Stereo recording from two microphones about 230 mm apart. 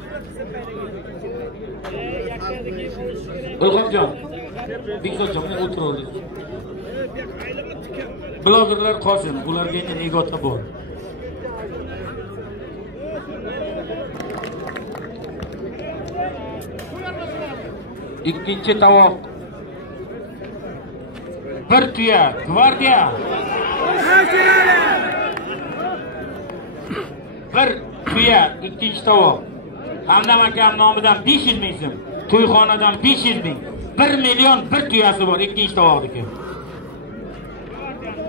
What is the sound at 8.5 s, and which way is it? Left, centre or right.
A man's voice, left.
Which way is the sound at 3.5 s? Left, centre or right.
Left.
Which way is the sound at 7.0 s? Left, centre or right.
Right.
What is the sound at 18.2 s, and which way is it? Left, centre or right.
A man's voice, left.